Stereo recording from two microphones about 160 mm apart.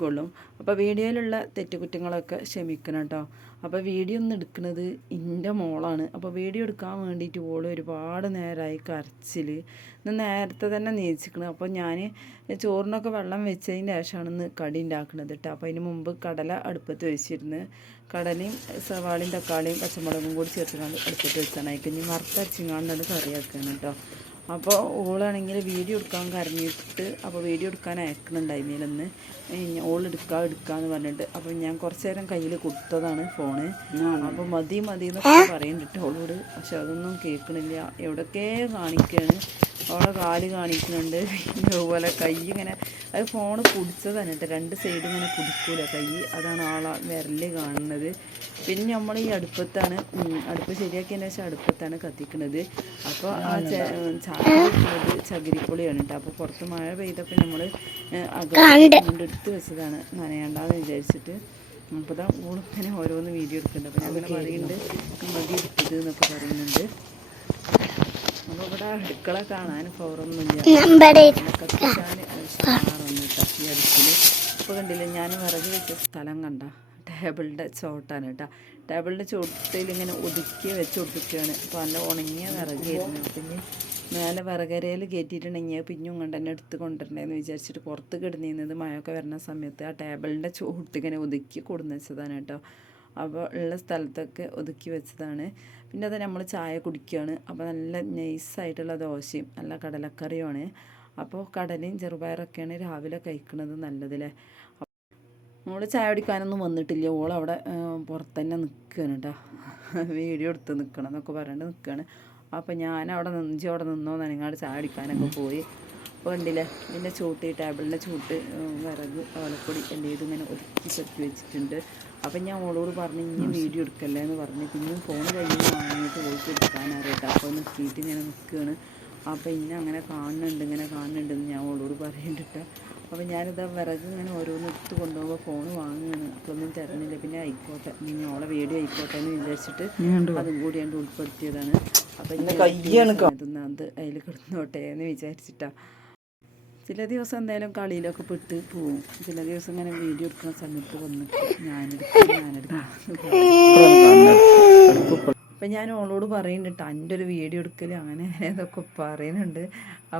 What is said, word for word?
കൊള്ളും. അപ്പോൾ വീഡിയോയിലുള്ള തെറ്റുകുറ്റങ്ങളൊക്കെ ക്ഷമിക്കണം കേട്ടോ. അപ്പോൾ വീഡിയോ ഒന്ന് എടുക്കുന്നത് എൻ്റെ മോളാണ്. അപ്പോൾ വീഡിയോ എടുക്കാൻ വേണ്ടിയിട്ട് ഓൾ ഒരുപാട് നേരമായി കരച്ചിൽ. ഇന്ന് നേരത്തെ തന്നെ നീച്ചിക്കണം. അപ്പോൾ ഞാൻ ചോറിനൊക്കെ വെള്ളം വെച്ചതിന് ശേഷമാണ് ഇന്ന് കടി ഉണ്ടാക്കുന്നത് കേട്ടോ. അപ്പോൾ അതിന് മുമ്പ് കടല അടുപ്പത്ത് വെച്ചിരുന്ന് കടലയും സവാളയും തക്കാളിയും പച്ചമുളകും കൂടി ചേർത്തുകൊണ്ട് അടുപ്പത്ത് വെച്ചാണ്. അതിൽ ഇനി വറുത്തരച്ചിങ്ങാണ്ടാണ് കറിയാക്കുകയാണ് കേട്ടോ. അപ്പോൾ ഓളാണെങ്കിൽ വീഡിയോ എടുക്കാൻ കരഞ്ഞിട്ട് അപ്പോൾ വീഡിയോ എടുക്കാൻ അയക്കണുണ്ടായിരുന്നില്ലെന്ന് ഓൾ എടുക്കുക എടുക്കാമെന്ന് പറഞ്ഞിട്ട് അപ്പോൾ ഞാൻ കുറച്ച് നേരം കയ്യിൽ കൊടുത്തതാണ് ഫോണ്. അപ്പോൾ മതി മതി എന്നൊക്കെ പറയുന്നുണ്ട് ഓളോട്. പക്ഷെ അതൊന്നും കേൾക്കണില്ല. എവിടെയൊക്കെ കാണിക്കുകയാണ്. അവളെ കാല് കാണിക്കുന്നുണ്ട്. പിന്നെ അതുപോലെ കൈ ഇങ്ങനെ അത് ഫോണ് കുടിച്ചതാണ് കേട്ടോ. രണ്ട് സൈഡ് ഇങ്ങനെ കുടിക്കൂല കൈ. അതാണ് ആളെ വിരല് കാണുന്നത്. പിന്നെ നമ്മൾ ഈ അടുപ്പത്താണ് അടുപ്പ് ശരിയാക്കിയതിന് ശേഷം അടുപ്പത്താണ് കത്തിക്കുന്നത്. അപ്പോൾ ആ ചാക്കുന്നത് ചകിരിപ്പൊളിയാണ് കേട്ടോ. അപ്പോൾ പുറത്ത് മഴ പെയ്തപ്പോൾ നമ്മൾ അകത്ത് എടുത്ത് വെച്ചതാണ് നനയാണ്ടാന്ന് വിചാരിച്ചിട്ട്. അപ്പോൾ ഇതാ ഓളിങ്ങനെ ഓരോന്ന് വീഡിയോ എടുക്കുന്നുണ്ട്. അപ്പോൾ ഞാൻ അങ്ങനെ പറയുന്നുണ്ട് മതി എടുത്തത് എന്നൊക്കെ പറയുന്നുണ്ട്. അപ്പോൾ ഇവിടെ അടുക്കള കാണാൻ ഫോറൊന്നുമില്ല. കത്തിക്കാൻ ആവശ്യമാറൊന്നും കേട്ടോ ഈ അടുപ്പിൽ. ഇപ്പോൾ കണ്ടില്ല ഞാൻ വിറക് വെച്ച സ്ഥലം കണ്ട ടേബിളിൻ്റെ ചോട്ടാണ് കേട്ടോ. ടേബിളിൻ്റെ ചോട്ടിൽ ഇങ്ങനെ ഒതുക്കി വെച്ച് കൊടുക്കുകയാണ്. അപ്പോൾ നല്ല ഉണങ്ങിയ വിറകായിരുന്നു. പിന്നെ മേലെ വിറകരയിൽ കയറ്റിയിട്ടുണ്ടെങ്കിൽ പിന്നും കൊണ്ട് തന്നെ എടുത്ത് കൊണ്ടിട്ടുണ്ടെന്ന് വിചാരിച്ചിട്ട് പുറത്ത് കിടന്നിരുന്നത് മഴയൊക്കെ വരുന്ന സമയത്ത് ആ ടേബിളിൻ്റെ ചോട്ട് ഇങ്ങനെ ഒതുക്കി കൊടുന്ന് വെച്ചതാണ് കേട്ടോ. അപ്പോൾ ഉള്ള സ്ഥലത്തൊക്കെ ഒതുക്കി വെച്ചതാണ്. പിന്നെ അത് നമ്മൾ ചായ കുടിക്കുകയാണ്. അപ്പോൾ നല്ല നൈസായിട്ടുള്ള ദോശയും നല്ല കടലക്കറിയുമാണ്. അപ്പോൾ കടലയും ചെറുപയറൊക്കെയാണ് രാവിലെ കഴിക്കുന്നത് നല്ലതല്ലേ. മോള് ചായ കുടിക്കാനൊന്നും വന്നിട്ടില്ല. ഓൾ അവിടെ പുറത്ത് തന്നെ നിൽക്കുകയാണ് കേട്ടോ. വീഡിയോ എടുത്ത് നിൽക്കണം എന്നൊക്കെ പറഞ്ഞിട്ട് നിൽക്കുകയാണ്. അപ്പോൾ ഞാൻ അവിടെ നിഞ്ചി അവിടെ നിന്നോ നനങ്ങാട് ചായ കുടിക്കാനൊക്കെ പോയി. അപ്പോൾ കണ്ടില്ലേ ഇതിൻ്റെ ചൂട്ട് ടേബിളിൻ്റെ ചൂട്ട് വിറക് ഓലപ്പൊടി എല്ലാം ഇതിങ്ങനെ ഒതുക്കി സെറ്റ് വെച്ചിട്ടുണ്ട്. അപ്പം ഞാൻ ഓളോട് പറഞ്ഞ് ഇനി വീഡിയോ എടുക്കല്ലേ എന്ന് പറഞ്ഞ് പിന്നെയും ഫോൺ കയ്യിൽ വാങ്ങിയിട്ട് ഓൾക്ക് എടുക്കാനറിയട്ടെ. അപ്പോൾ നിൽക്കിയിട്ട് ഇങ്ങനെ നിൽക്കുകയാണ്. അപ്പോൾ ഇന്നെ അങ്ങനെ കാണുന്നുണ്ട് ഇങ്ങനെ കാണുന്നുണ്ടെന്ന് ഞാൻ ഓളോട് പറയുന്നുണ്ട്. അപ്പോൾ ഞാനിതാ വിറക് ഇങ്ങനെ ഓരോന്ന് എടുത്ത് കൊണ്ടുപോകുമ്പോൾ ഫോൺ വാങ്ങുകയാണ്. അപ്പോൾ ഒന്നും തരുന്നില്ല. പിന്നെ ആയിക്കോട്ടെ ഇനി ഓളെ വീഡിയോ ആയിക്കോട്ടെ എന്ന് വിചാരിച്ചിട്ട് അതും കൂടി ഞാൻ ഉൾപ്പെടുത്തിയതാണ്. അപ്പം അത് അതിൽ കിടന്നോട്ടെ എന്ന് വിചാരിച്ചിട്ടാണ്. ചില ദിവസം എന്തായാലും കളിയിലൊക്കെ പെട്ട് പോവും. ചില ദിവസം ഇങ്ങനെ വീഡിയോ എടുക്കുന്ന സമയത്ത് വന്നിട്ട് ഞാനെടുക്കും ഞാനെടുക്കാം. അപ്പം ഞാൻ ഓളോട് പറയുന്നുണ്ട് എൻ്റെ ഒരു വീഡിയോ എടുക്കൽ അങ്ങനെ ഇതൊക്കെ പറയുന്നുണ്ട്.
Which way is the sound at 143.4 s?
10° right (ahead or behind).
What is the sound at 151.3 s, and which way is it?
Speech, 60° left (ahead or behind).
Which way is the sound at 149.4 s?
10° right (ahead or behind).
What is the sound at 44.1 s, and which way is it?
Speech, 10° right (ahead or behind).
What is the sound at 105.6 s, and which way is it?
Speech, 5° right (ahead or behind).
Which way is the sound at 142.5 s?
40° right (ahead or behind).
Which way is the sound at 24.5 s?
5° right (ahead or behind).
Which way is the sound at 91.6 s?
5° right (ahead or behind).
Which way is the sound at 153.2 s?
60° left (ahead or behind).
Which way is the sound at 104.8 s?
10° right (ahead or behind).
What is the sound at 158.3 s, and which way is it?
A man's voice, 5° right (ahead or behind).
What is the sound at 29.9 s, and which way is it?
Speech, 10° right (ahead or behind).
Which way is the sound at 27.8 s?
10° right (ahead or behind).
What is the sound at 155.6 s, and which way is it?
A man's voice, centre (ahead or behind).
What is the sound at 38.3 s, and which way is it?
Speech, 10° right (ahead or behind).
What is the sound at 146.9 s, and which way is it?
A man's voice, 10° right (ahead or behind).